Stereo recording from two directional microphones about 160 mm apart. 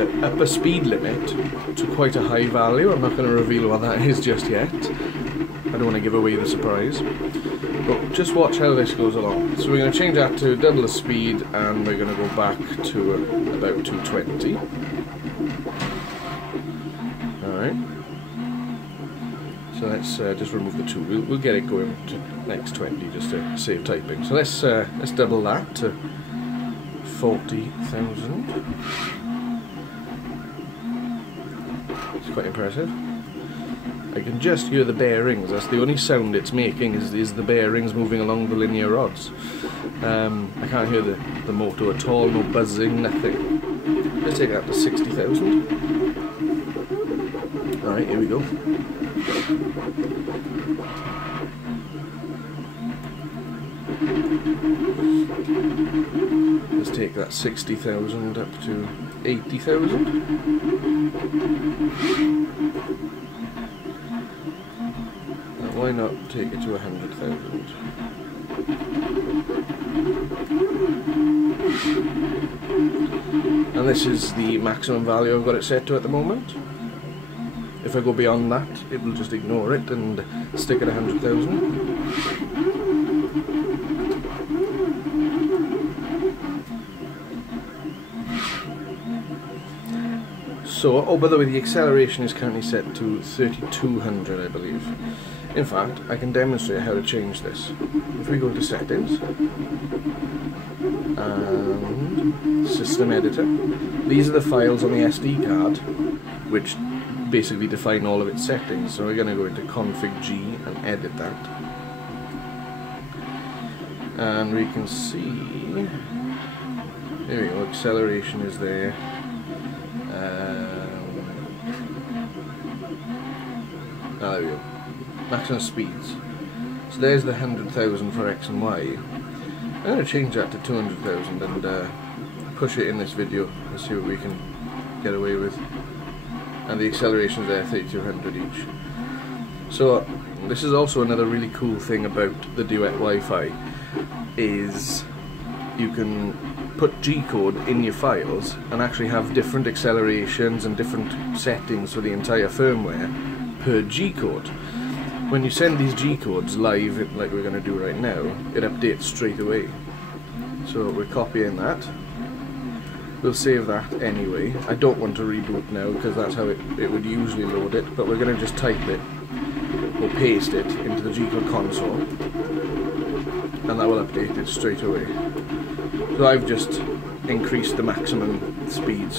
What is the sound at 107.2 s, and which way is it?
Speech, 25° left (ahead or behind).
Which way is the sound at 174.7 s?
20° left (ahead or behind).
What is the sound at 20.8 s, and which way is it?
Speech, 35° left (ahead or behind).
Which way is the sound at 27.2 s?
35° left (ahead or behind).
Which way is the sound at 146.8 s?
20° left (ahead or behind).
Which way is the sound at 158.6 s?
20° left (ahead or behind).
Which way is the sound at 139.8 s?
30° left (ahead or behind).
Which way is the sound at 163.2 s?
20° left (ahead or behind).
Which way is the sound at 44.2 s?
30° left (ahead or behind).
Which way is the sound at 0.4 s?
35° left (ahead or behind).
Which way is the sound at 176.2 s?
20° left (ahead or behind).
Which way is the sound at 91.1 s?
15° left (ahead or behind).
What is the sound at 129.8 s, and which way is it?
Speech, 30° left (ahead or behind).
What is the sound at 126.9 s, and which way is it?
A man's voice, 30° left (ahead or behind).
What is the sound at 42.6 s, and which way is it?
Speech, 35° left (ahead or behind).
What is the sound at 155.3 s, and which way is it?
Speech, 25° left (ahead or behind).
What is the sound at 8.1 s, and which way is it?
Speech, 40° left (ahead or behind).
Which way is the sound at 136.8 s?
30° left (ahead or behind).